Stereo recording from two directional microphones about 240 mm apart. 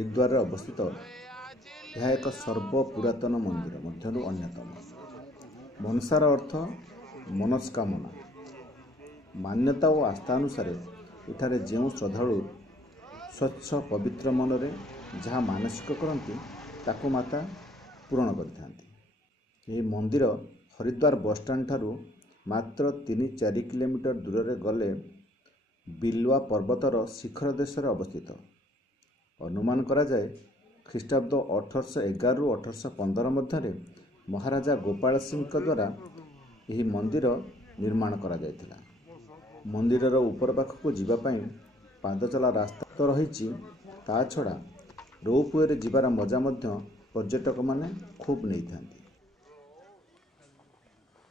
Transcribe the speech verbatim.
हरिद्वार अवस्थित यह एक सर्वपुरातन मंदिर मध्यरु अन्यतम। मनसार अर्थ मनस्कामना। मान्यता और आस्था अनुसार एठारे जो श्रद्धालु स्वच्छ पवित्र मनरे जहाँ मानसिक करती ताको माता पूरण कर। मंदिर हरिद्वार बसस्टाण्ड ठारू मात्र तीन चार किलोमीटर दूर रे गले बिलवा पर्वतर शिखर देश अवस्थित। अनुमान करा जाए ख्रीष्टाब्द अठरश एगार रु अठरश पंदर मध्य महाराजा गोपाल सिंह द्वारा यह मंदिर निर्माण करा जायतिला। मंदिरर ऊपर पाख को जीवापाई पादचला रास्ता तो रही, ता छड़ा रोपवे जीवार मजा मध्य पर्यटक माने खूब नहीं था।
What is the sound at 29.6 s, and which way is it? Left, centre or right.
A man's voice, centre.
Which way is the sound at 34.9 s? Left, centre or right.
Centre.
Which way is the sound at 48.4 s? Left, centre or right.
Centre.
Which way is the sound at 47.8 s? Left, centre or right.
Centre.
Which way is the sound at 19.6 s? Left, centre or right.
Centre.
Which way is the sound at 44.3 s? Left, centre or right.
Centre.